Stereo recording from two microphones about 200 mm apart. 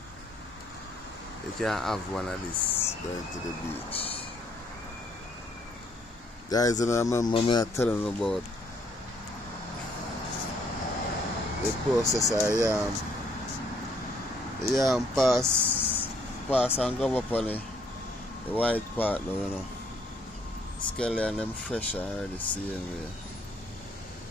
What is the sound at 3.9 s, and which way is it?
Speech, 30° left (ahead or behind).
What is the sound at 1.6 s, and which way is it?
Speech, centre (ahead or behind).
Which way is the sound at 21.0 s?
5° left (ahead or behind).